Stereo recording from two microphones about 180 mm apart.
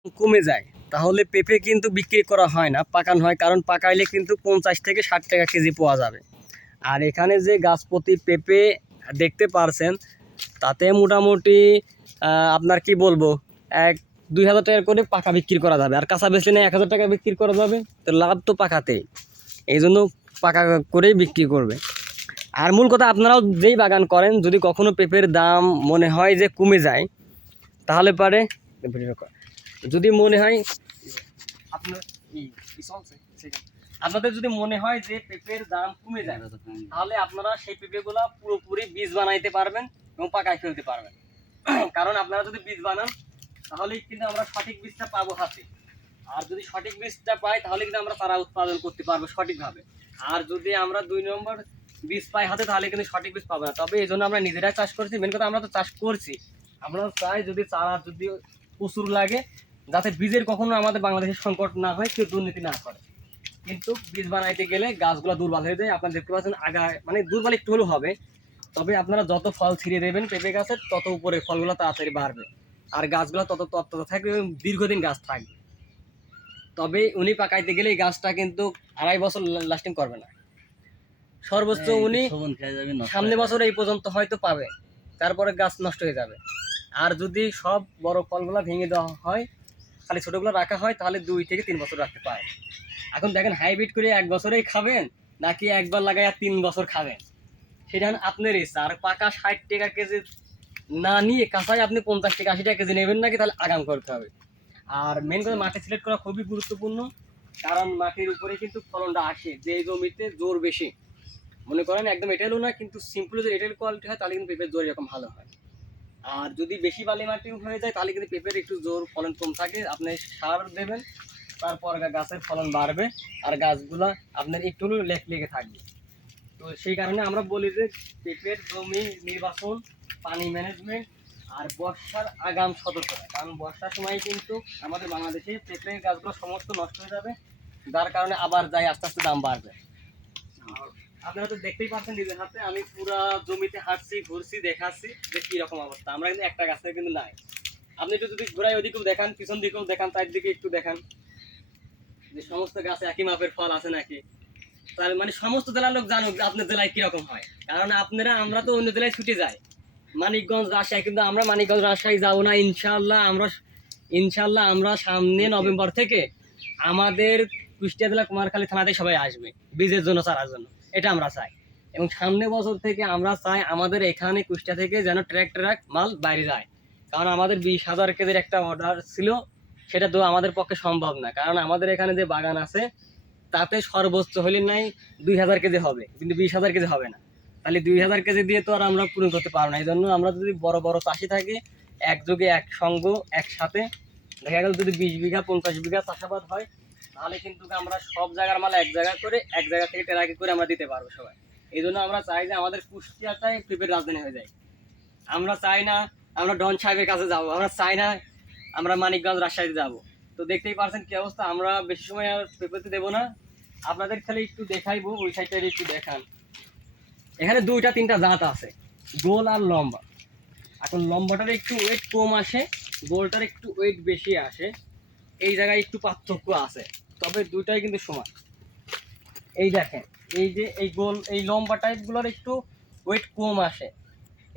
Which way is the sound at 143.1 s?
15° right (ahead or behind).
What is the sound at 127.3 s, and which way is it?
Speech, 20° right (ahead or behind).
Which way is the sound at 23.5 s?
25° right (ahead or behind).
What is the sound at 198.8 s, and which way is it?
Speech, 5° left (ahead or behind).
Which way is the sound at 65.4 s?
50° left (ahead or behind).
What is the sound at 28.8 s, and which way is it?
Speech, 45° left (ahead or behind).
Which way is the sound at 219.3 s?
45° right (ahead or behind).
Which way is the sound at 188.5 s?
35° right (ahead or behind).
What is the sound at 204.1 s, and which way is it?
Speech, 35° right (ahead or behind).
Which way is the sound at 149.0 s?
25° right (ahead or behind).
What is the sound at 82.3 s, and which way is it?
Speech, 60° right (ahead or behind).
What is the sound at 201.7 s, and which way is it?
Speech, 20° right (ahead or behind).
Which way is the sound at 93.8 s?
35° right (ahead or behind).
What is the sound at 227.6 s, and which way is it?
Speech, 40° right (ahead or behind).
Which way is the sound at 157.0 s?
55° right (ahead or behind).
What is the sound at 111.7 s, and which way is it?
Speech, 20° right (ahead or behind).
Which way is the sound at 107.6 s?
15° right (ahead or behind).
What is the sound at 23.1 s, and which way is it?
Speech, 35° right (ahead or behind).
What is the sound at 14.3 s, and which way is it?
Speech, 30° right (ahead or behind).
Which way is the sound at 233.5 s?
10° left (ahead or behind).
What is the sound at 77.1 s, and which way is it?
Speech, 25° left (ahead or behind).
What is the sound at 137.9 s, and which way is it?
Speech, 5° right (ahead or behind).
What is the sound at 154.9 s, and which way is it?
Speech, 50° right (ahead or behind).